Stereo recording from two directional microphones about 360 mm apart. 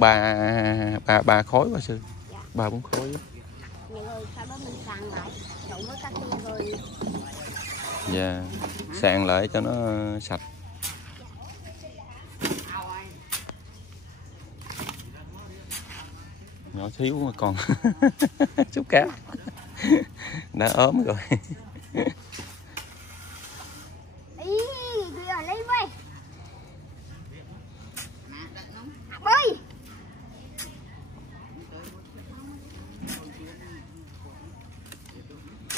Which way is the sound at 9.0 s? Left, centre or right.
Centre.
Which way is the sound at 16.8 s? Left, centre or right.
Left.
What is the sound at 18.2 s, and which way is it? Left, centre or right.
Speech, centre.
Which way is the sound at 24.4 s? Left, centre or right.
Centre.